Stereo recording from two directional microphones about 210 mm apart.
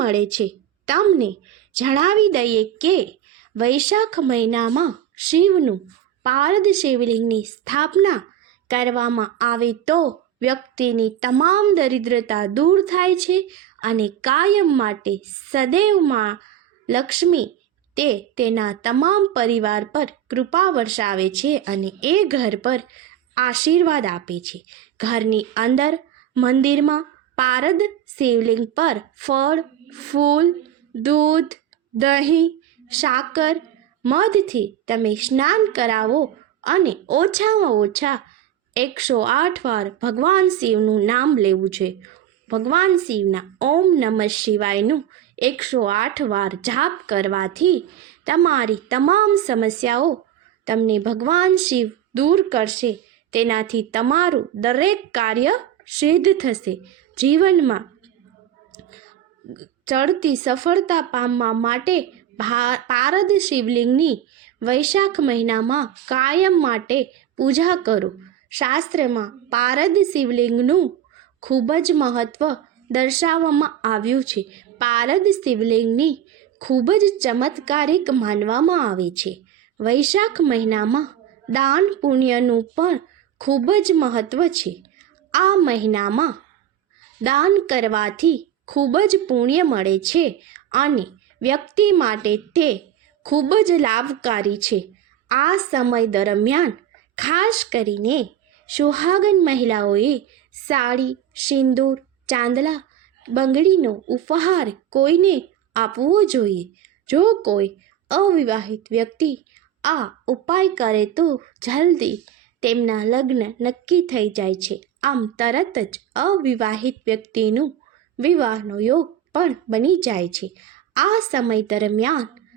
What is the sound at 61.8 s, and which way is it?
A woman's voice, 20° right (ahead or behind).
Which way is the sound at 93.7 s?
20° right (ahead or behind).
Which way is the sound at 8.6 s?
25° right (ahead or behind).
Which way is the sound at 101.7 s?
35° right (ahead or behind).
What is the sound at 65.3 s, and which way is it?
A woman's voice, 20° right (ahead or behind).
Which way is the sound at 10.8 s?
20° right (ahead or behind).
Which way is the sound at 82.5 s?
30° right (ahead or behind).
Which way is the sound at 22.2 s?
40° right (ahead or behind).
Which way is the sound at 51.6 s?
15° right (ahead or behind).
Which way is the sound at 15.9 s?
40° right (ahead or behind).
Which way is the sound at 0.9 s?
35° right (ahead or behind).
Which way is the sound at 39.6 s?
45° right (ahead or behind).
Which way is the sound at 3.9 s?
40° right (ahead or behind).